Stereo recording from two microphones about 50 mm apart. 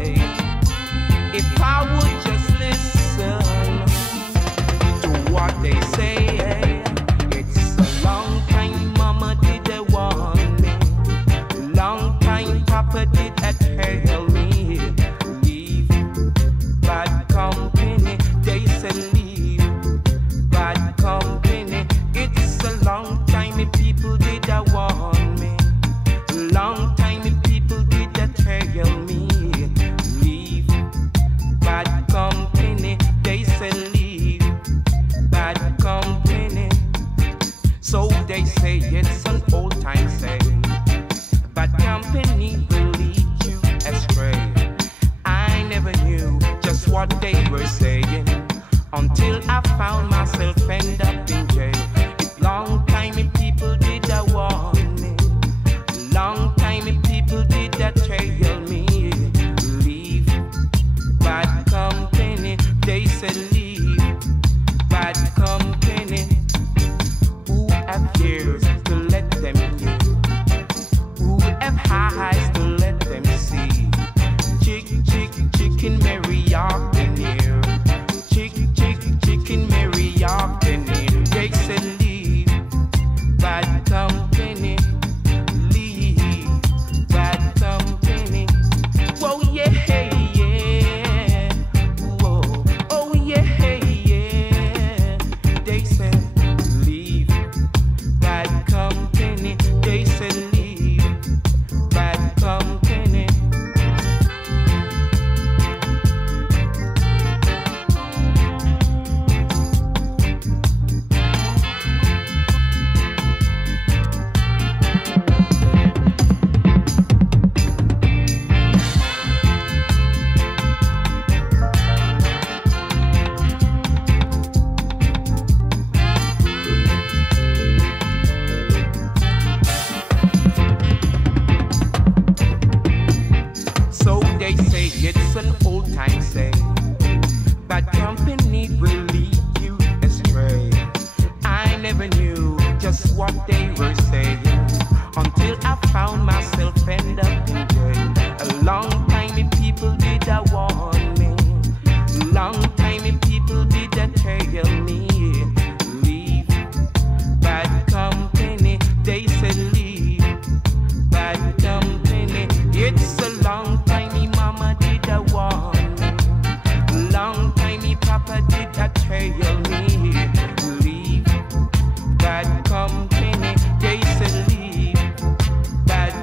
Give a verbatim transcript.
If I would just listen to what they say. It's a long time mama did they warn me, long time papa did they tell me, leave bad company. They said leave bad company. It's a long time me people did they warn me, long time me people did they tell me, leave bad company. They say leave bad company. So they say it's an old time saying, bad company will lead you astray. I never knew just what they were saying until I found myself end up in jail. It's long time me people did that warn me, long time me people did that tell me, leave bad company. They said leave bad company. Who have ears to let them hear? Who have eyes to let them see? Chick, chick, chicken Mary up in here. Chick, chick, chicken Mary up in here. They said leave bad company. Leave bad company. Whoa, yeah. It's an old time saying, bad company will lead you astray. I never knew just what they were saying until I found myself end up in jail. A long time me people did that warn me, long time me people did that tell me, leave bad company. They said leave bad company. It's a long time me mama did that warn me, long time me papa did that tell me, leave bad company. They said leave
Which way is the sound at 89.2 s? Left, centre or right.
Centre.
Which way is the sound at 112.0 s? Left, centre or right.
Centre.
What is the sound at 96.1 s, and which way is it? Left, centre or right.
Music, right.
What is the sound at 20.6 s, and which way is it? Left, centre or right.
Music, right.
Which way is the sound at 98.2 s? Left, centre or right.
Right.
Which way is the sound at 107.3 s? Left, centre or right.
Centre.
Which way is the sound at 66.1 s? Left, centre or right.
Centre.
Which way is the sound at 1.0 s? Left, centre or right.
Centre.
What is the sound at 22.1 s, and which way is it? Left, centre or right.
Music, centre.